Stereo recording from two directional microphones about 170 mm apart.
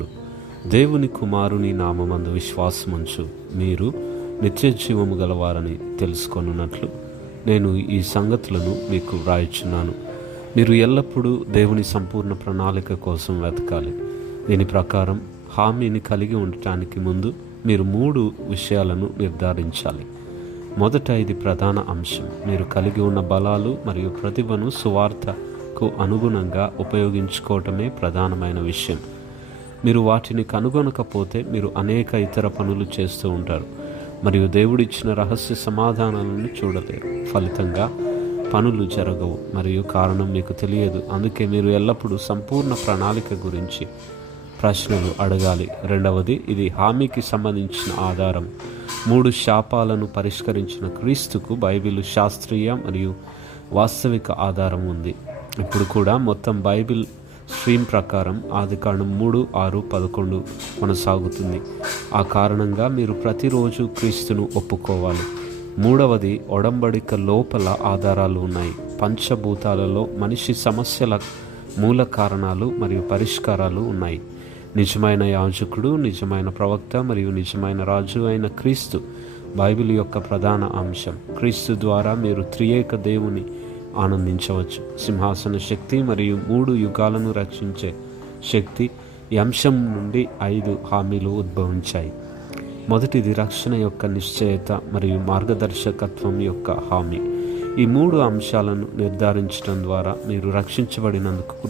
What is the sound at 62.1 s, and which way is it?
A man's voice, 40° right (ahead or behind).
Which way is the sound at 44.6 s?
35° right (ahead or behind).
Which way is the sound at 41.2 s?
45° right (ahead or behind).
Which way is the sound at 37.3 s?
45° right (ahead or behind).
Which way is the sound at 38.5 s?
40° right (ahead or behind).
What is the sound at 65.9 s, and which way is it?
A man's voice, 45° right (ahead or behind).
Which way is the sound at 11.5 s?
50° right (ahead or behind).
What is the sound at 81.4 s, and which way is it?
A man's voice, 40° right (ahead or behind).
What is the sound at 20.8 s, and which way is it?
Speech, 40° right (ahead or behind).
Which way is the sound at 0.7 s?
45° right (ahead or behind).